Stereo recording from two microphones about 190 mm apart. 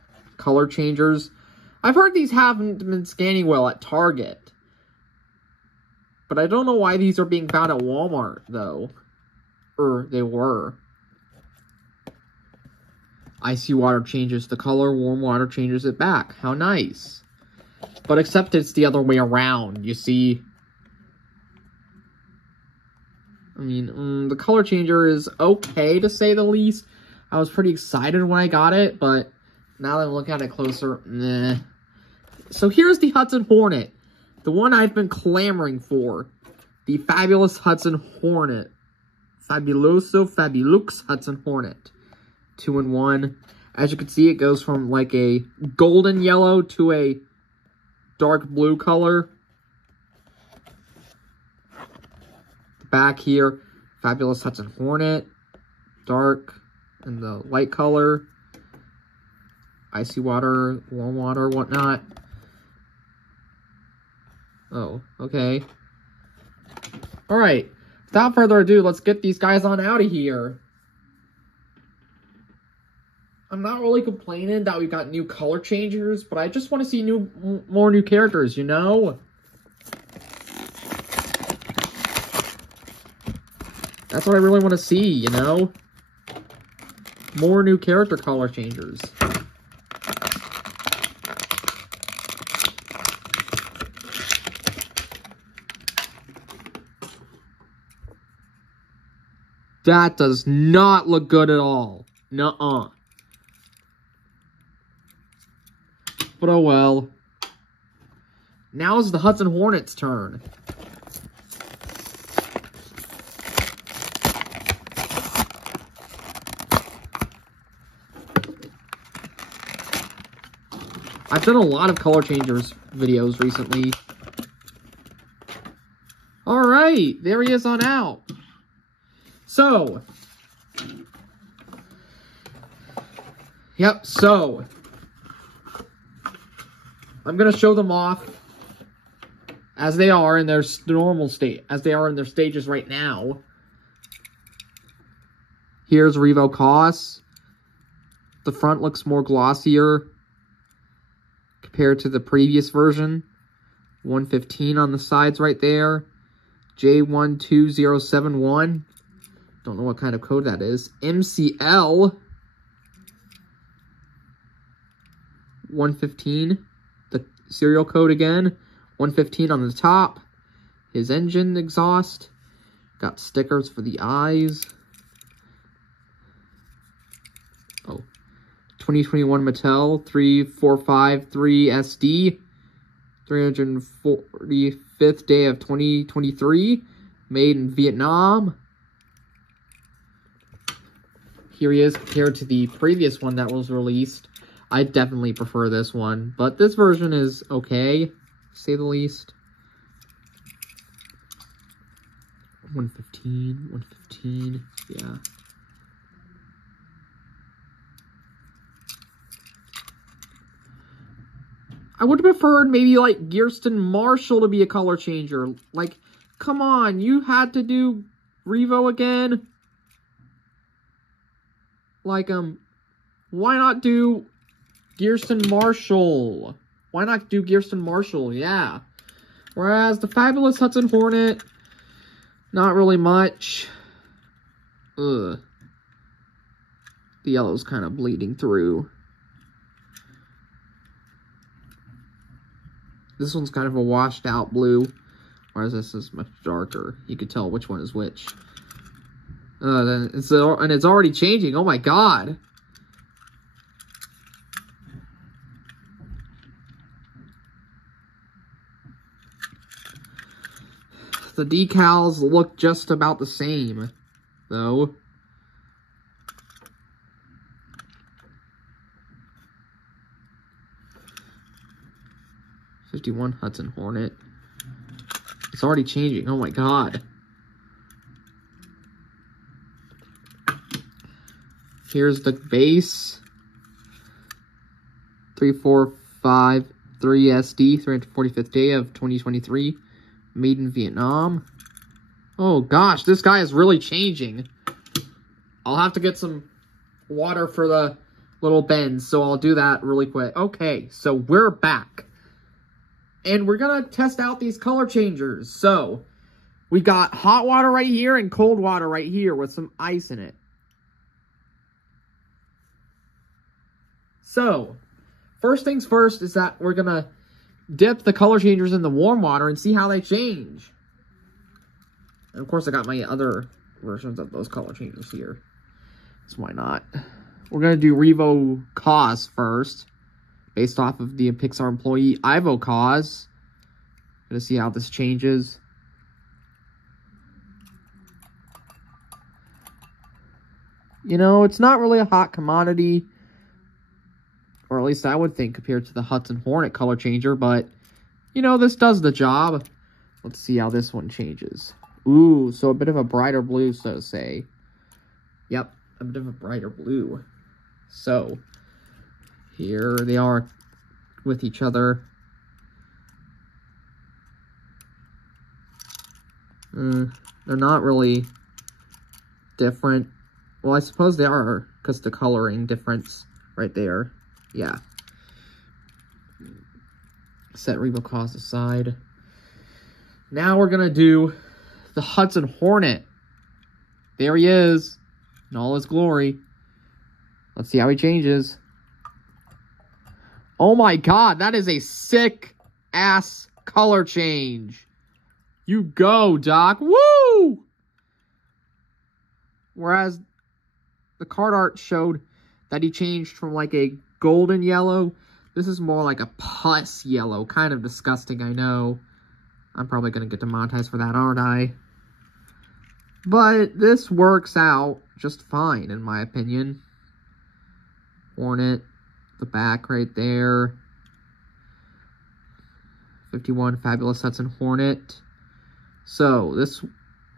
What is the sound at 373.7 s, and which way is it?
Speech, centre (ahead or behind).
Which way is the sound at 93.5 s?
5° left (ahead or behind).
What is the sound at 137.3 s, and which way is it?
Speech, centre (ahead or behind).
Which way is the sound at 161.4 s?
65° right (ahead or behind).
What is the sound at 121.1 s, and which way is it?
Speech, centre (ahead or behind).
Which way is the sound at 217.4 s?
30° right (ahead or behind).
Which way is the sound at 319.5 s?
35° right (ahead or behind).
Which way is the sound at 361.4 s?
30° right (ahead or behind).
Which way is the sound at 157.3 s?
30° right (ahead or behind).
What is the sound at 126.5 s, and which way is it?
Speech, 5° right (ahead or behind).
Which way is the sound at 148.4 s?
Centre (ahead or behind).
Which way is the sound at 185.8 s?
70° right (ahead or behind).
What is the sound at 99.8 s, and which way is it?
Speech, centre (ahead or behind).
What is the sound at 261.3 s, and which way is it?
Speech, 35° right (ahead or behind).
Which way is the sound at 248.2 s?
Centre (ahead or behind).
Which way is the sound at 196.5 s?
30° right (ahead or behind).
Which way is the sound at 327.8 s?
10° left (ahead or behind).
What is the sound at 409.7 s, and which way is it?
Speech, 30° right (ahead or behind).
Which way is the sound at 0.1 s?
Centre (ahead or behind).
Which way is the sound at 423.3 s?
Centre (ahead or behind).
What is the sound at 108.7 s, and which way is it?
Speech, centre (ahead or behind).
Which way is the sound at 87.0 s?
Centre (ahead or behind).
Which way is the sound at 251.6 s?
5° right (ahead or behind).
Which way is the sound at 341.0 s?
15° left (ahead or behind).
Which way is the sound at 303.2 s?
Centre (ahead or behind).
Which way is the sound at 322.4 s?
Centre (ahead or behind).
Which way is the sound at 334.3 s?
5° left (ahead or behind).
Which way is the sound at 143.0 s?
35° right (ahead or behind).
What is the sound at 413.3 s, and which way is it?
Speech, centre (ahead or behind).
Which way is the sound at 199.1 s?
30° right (ahead or behind).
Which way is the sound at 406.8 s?
30° right (ahead or behind).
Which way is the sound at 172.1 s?
30° right (ahead or behind).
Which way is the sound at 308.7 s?
10° left (ahead or behind).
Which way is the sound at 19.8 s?
Centre (ahead or behind).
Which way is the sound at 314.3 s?
5° left (ahead or behind).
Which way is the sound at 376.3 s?
20° right (ahead or behind).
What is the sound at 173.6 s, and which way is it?
Speech, 5° right (ahead or behind).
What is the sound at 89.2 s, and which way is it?
Door, centre (ahead or behind).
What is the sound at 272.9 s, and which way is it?
Speech, centre (ahead or behind).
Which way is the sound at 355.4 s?
15° left (ahead or behind).